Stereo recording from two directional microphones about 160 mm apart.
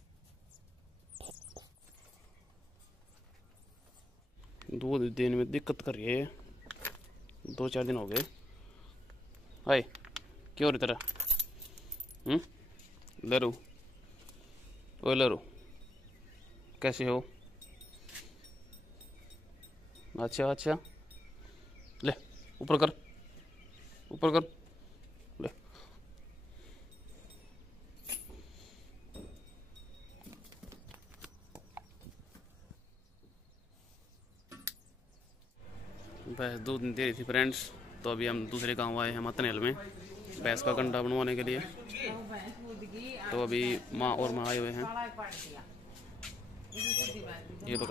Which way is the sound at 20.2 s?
5° left (ahead or behind).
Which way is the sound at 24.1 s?
Centre (ahead or behind).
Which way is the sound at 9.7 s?
Centre (ahead or behind).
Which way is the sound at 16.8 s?
5° right (ahead or behind).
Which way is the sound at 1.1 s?
35° right (ahead or behind).